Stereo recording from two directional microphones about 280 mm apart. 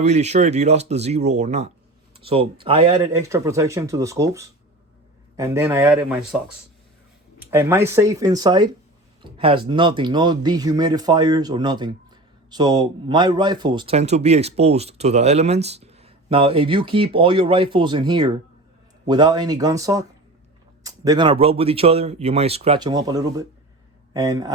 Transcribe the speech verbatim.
really sure if you lost the zero or not. So I added extra protection to the scopes, and then I added my socks. And my safe inside has nothing, no dehumidifiers or nothing. So my rifles tend to be exposed to the elements. Now, if you keep all your rifles in here without any gun sock, they're gonna rub with each other. You might scratch them up a little bit. And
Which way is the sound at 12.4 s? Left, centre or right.
Centre.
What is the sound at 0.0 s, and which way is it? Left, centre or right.
Speech, right.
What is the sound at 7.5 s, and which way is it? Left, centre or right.
Speech, centre.